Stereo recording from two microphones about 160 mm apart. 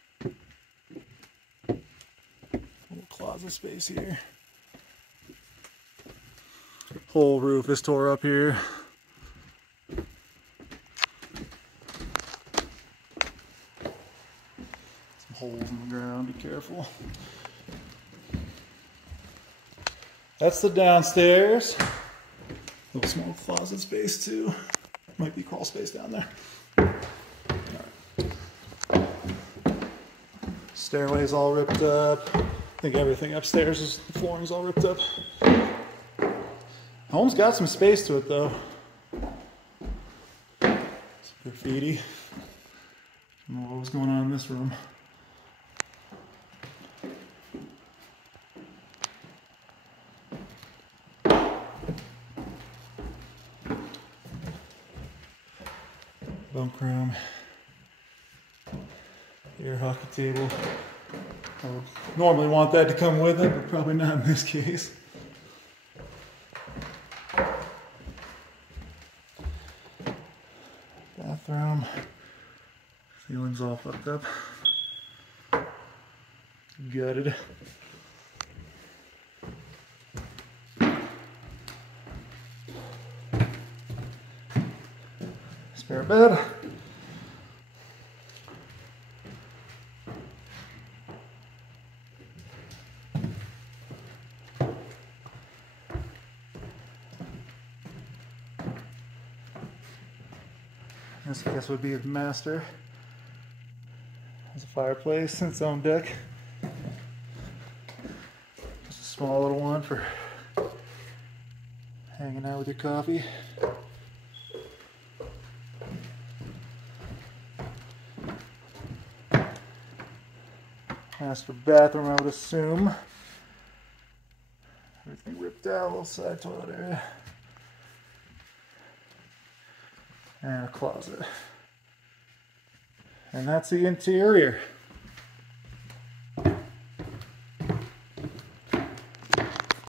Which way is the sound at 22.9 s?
40° left (ahead or behind).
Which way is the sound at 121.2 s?
25° left (ahead or behind).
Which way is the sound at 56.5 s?
35° left (ahead or behind).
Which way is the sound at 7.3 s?
20° left (ahead or behind).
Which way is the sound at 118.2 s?
40° right (ahead or behind).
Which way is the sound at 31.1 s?
20° left (ahead or behind).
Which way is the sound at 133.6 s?
40° left (ahead or behind).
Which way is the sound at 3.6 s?
40° left (ahead or behind).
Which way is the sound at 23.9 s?
50° left (ahead or behind).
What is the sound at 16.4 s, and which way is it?
Speech, 40° left (ahead or behind).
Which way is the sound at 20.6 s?
45° left (ahead or behind).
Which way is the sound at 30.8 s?
20° left (ahead or behind).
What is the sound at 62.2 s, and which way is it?
A man's voice, 35° left (ahead or behind).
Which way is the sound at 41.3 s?
40° left (ahead or behind).